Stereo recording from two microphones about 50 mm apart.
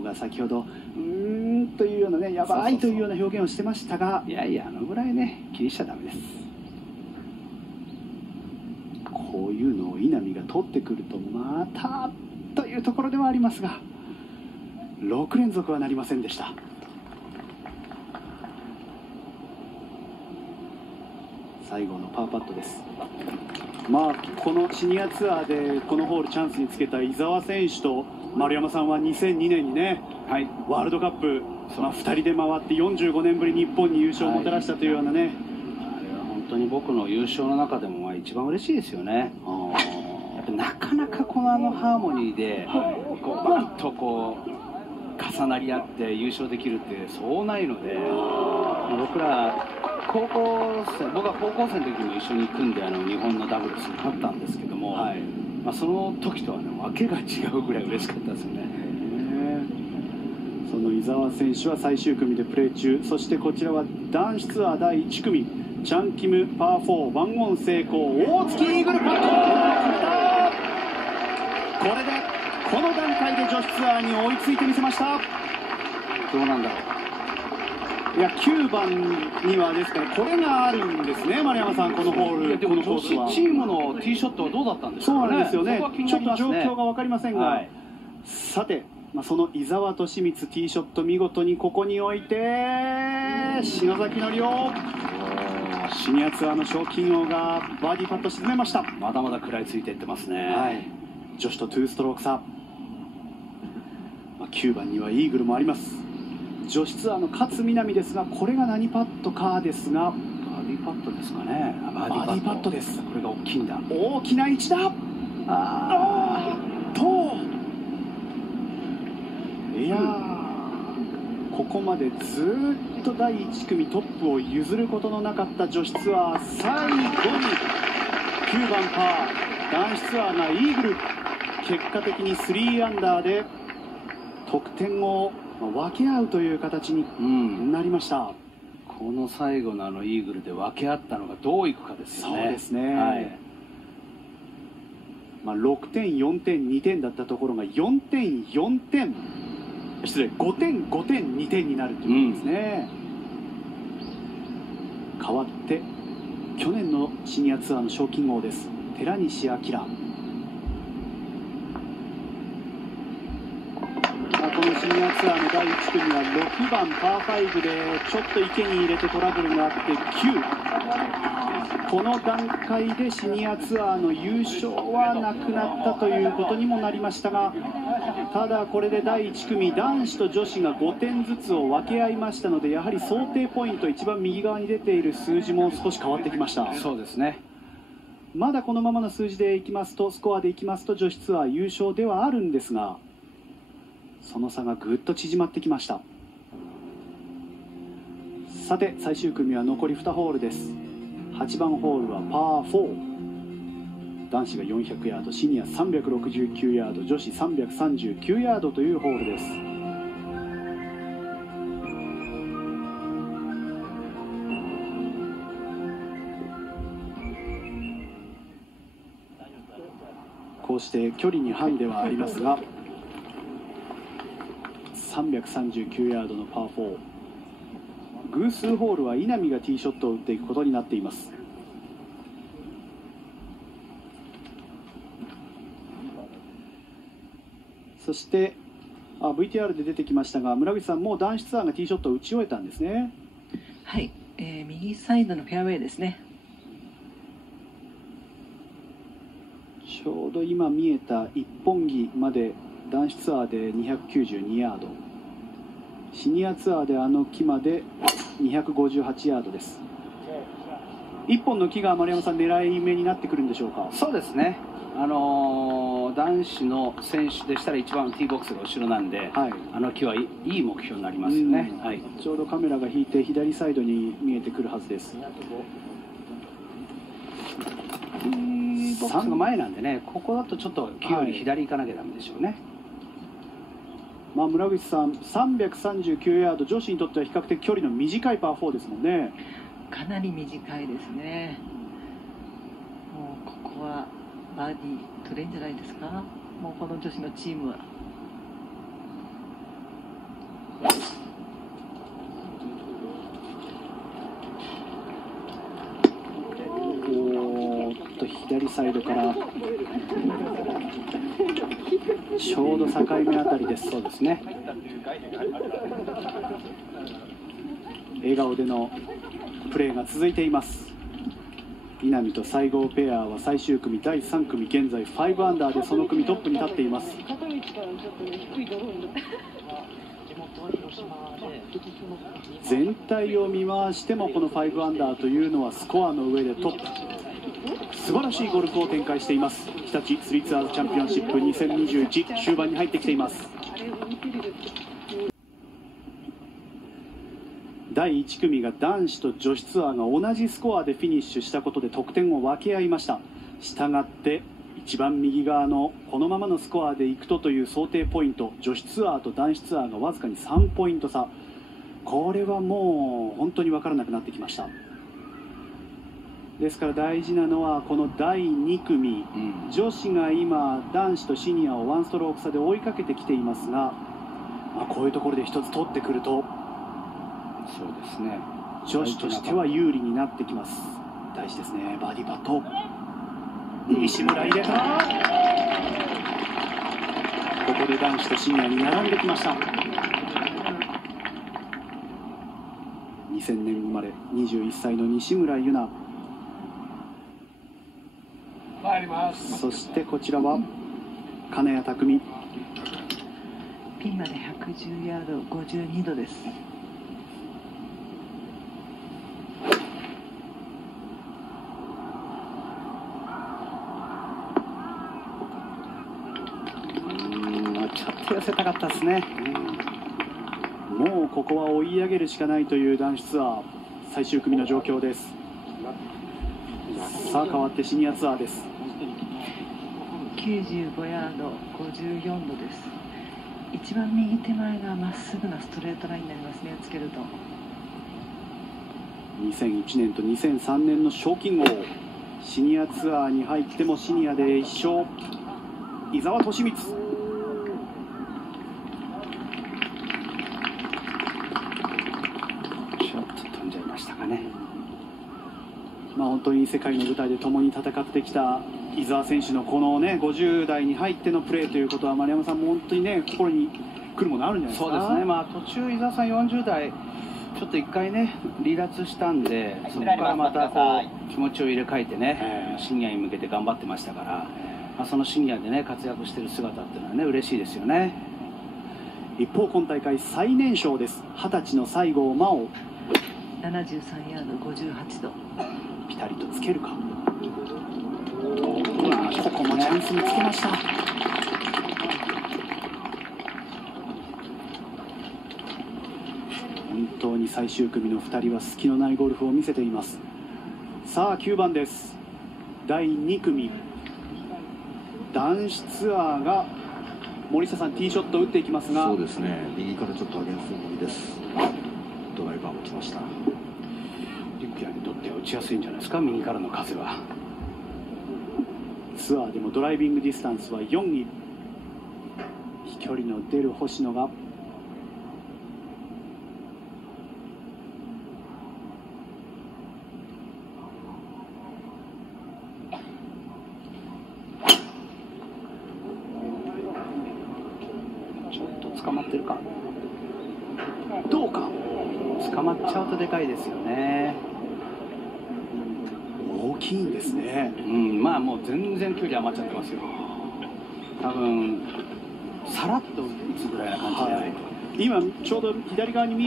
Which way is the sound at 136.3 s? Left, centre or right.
Centre.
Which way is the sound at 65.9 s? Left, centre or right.
Centre.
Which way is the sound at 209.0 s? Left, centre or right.
Centre.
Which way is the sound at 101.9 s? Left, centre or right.
Centre.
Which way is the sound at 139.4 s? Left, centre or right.
Centre.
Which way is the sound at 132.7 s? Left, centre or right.
Right.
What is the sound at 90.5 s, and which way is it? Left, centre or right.
Speech, centre.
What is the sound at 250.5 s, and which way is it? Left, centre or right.
Speech, centre.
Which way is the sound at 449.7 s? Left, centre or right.
Centre.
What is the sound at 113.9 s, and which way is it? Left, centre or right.
Speech, centre.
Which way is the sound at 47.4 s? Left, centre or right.
Centre.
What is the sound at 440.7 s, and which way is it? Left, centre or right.
A man's voice, centre.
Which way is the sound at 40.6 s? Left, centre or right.
Centre.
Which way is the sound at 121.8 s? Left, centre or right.
Centre.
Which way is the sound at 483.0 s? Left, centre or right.
Centre.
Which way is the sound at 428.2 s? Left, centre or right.
Right.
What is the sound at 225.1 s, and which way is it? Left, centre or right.
Speech, centre.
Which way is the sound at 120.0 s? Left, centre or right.
Centre.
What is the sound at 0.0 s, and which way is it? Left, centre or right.
Speech, centre.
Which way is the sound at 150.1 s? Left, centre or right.
Centre.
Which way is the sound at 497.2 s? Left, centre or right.
Centre.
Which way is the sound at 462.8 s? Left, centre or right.
Centre.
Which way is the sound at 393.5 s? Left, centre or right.
Centre.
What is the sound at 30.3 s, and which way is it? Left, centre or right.
A man's voice, centre.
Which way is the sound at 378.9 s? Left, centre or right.
Centre.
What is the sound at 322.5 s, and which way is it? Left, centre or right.
Speech, centre.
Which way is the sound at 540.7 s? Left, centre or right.
Centre.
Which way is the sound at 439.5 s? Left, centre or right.
Centre.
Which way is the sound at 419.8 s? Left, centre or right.
Centre.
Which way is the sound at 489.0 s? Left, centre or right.
Centre.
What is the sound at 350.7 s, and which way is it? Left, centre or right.
A man's voice, centre.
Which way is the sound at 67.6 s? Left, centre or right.
Centre.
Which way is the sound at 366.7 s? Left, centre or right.
Centre.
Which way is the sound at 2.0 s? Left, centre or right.
Centre.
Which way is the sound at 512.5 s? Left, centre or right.
Centre.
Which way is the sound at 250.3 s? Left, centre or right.
Centre.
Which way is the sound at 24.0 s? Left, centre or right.
Centre.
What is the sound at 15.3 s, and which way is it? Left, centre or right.
Speech, centre.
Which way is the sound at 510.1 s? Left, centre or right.
Centre.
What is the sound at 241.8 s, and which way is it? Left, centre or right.
Speech, centre.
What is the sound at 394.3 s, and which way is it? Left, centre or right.
A man's voice, centre.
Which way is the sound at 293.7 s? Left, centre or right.
Centre.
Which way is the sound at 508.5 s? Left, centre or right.
Centre.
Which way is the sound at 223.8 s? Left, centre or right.
Centre.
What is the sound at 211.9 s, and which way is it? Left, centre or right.
Music, right.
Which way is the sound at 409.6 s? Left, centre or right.
Centre.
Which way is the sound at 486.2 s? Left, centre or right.
Centre.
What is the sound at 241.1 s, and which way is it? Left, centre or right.
Speech, centre.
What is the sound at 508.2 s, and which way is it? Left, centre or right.
Speech, centre.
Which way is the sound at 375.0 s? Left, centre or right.
Centre.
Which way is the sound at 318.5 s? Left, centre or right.
Centre.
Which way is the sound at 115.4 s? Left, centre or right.
Centre.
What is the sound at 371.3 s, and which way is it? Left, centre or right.
Speech, centre.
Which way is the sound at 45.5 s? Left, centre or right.
Centre.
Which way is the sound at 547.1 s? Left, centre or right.
Centre.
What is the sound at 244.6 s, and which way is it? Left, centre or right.
Speech, centre.